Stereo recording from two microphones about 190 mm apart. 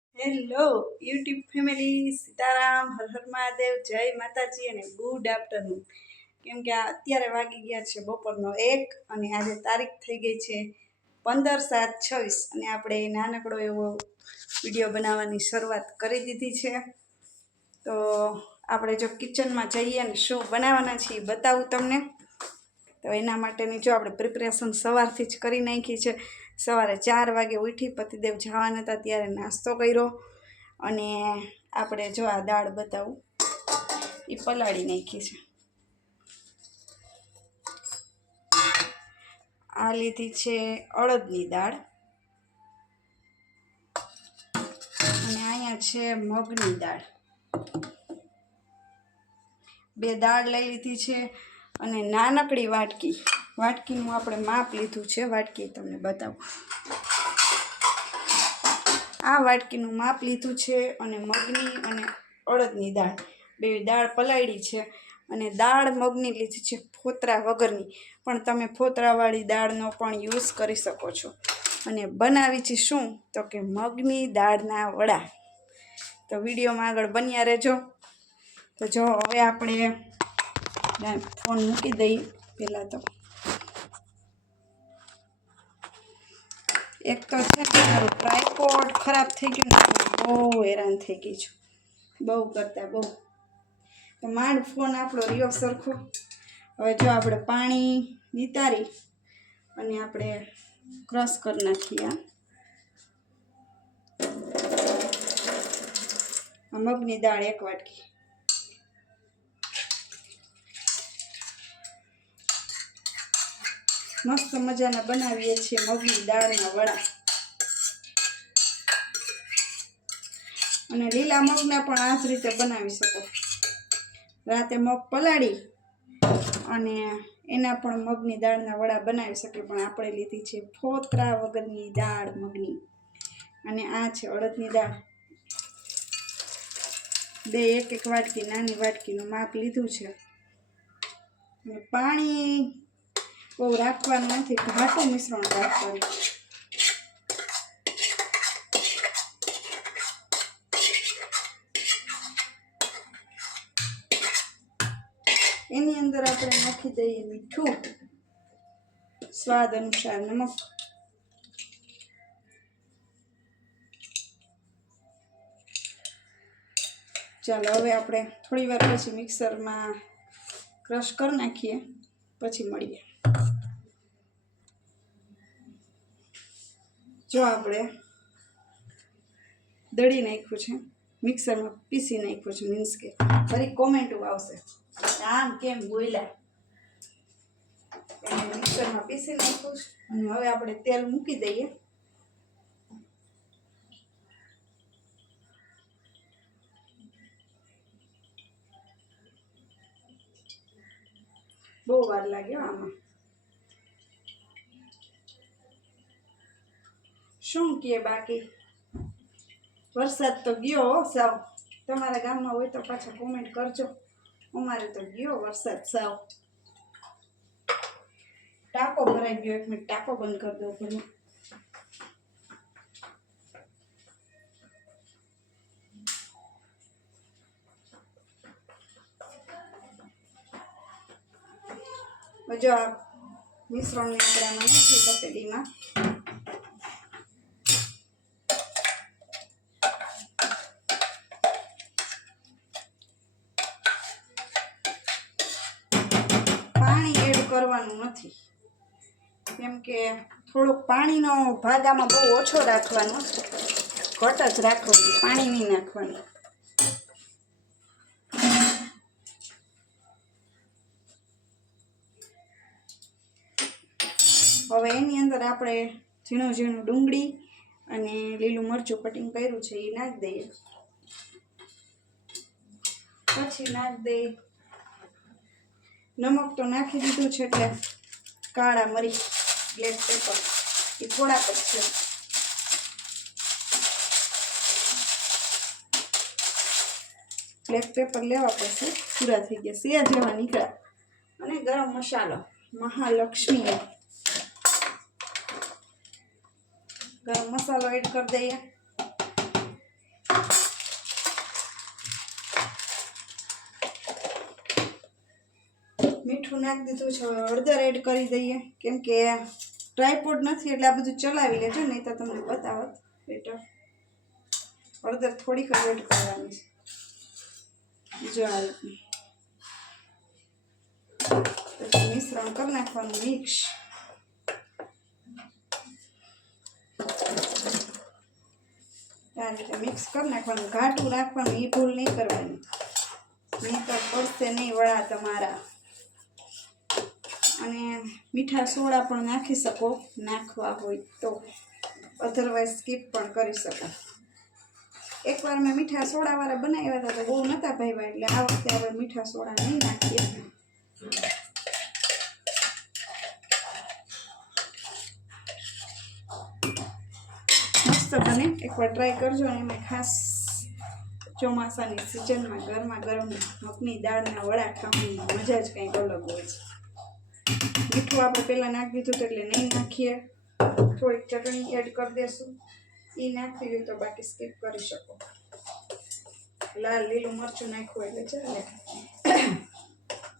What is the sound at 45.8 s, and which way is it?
Speech, 45° left (ahead or behind).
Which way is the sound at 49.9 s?
45° left (ahead or behind).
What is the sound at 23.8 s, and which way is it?
Speech, 10° left (ahead or behind).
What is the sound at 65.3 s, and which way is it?
Speech, 5° left (ahead or behind).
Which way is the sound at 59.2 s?
5° left (ahead or behind).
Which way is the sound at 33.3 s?
15° right (ahead or behind).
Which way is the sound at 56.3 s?
10° right (ahead or behind).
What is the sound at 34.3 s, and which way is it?
Speech, 35° left (ahead or behind).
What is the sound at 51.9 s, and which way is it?
Speech, 5° left (ahead or behind).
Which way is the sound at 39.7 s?
45° left (ahead or behind).